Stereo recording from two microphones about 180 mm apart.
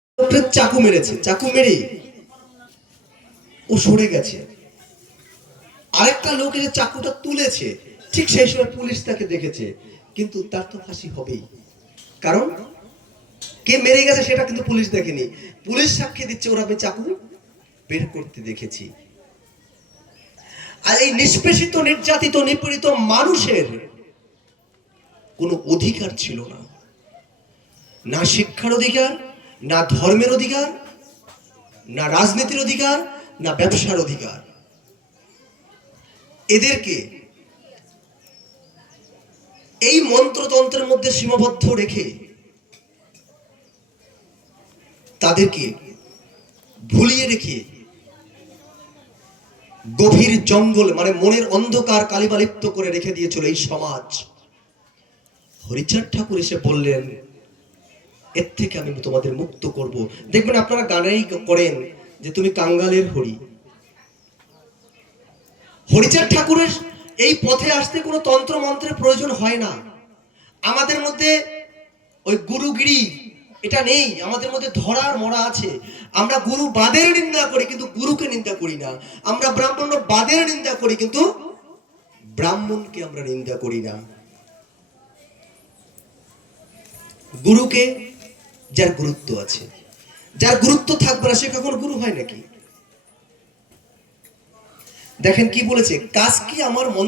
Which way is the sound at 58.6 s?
45° right (ahead or behind).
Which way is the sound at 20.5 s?
65° right (ahead or behind).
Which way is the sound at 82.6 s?
45° right (ahead or behind).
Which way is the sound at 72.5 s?
40° right (ahead or behind).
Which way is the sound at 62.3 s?
40° right (ahead or behind).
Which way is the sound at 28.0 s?
40° right (ahead or behind).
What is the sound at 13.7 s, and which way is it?
A man's voice, 60° right (ahead or behind).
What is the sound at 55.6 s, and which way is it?
Speech, 45° right (ahead or behind).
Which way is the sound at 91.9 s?
50° right (ahead or behind).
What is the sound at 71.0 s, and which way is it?
A man's voice, 50° right (ahead or behind).